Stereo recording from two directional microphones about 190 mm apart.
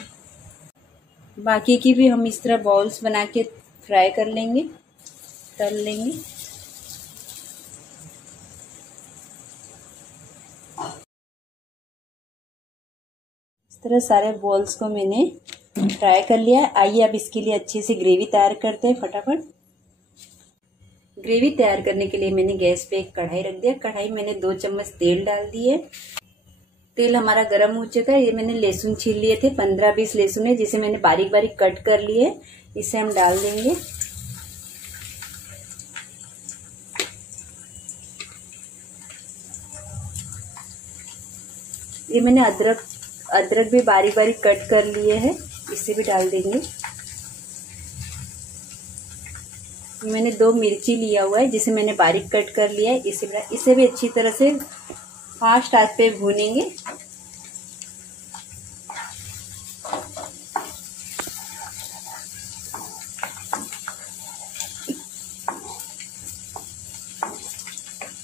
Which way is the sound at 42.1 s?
20° right (ahead or behind).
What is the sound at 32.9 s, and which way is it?
Speech, 30° right (ahead or behind).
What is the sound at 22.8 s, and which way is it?
A woman's voice, 30° right (ahead or behind).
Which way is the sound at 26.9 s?
30° right (ahead or behind).